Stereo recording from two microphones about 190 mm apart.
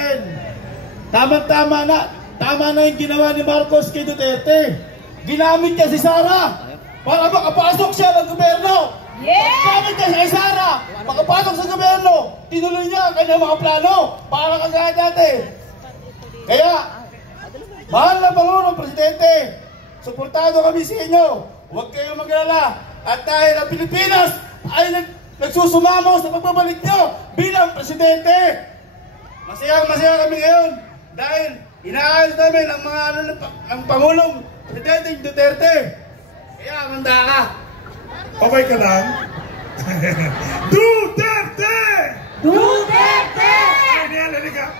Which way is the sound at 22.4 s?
25° left (ahead or behind).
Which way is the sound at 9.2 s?
25° left (ahead or behind).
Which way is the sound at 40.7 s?
60° left (ahead or behind).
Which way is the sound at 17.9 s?
15° left (ahead or behind).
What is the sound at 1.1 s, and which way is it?
A woman's voice, 45° left (ahead or behind).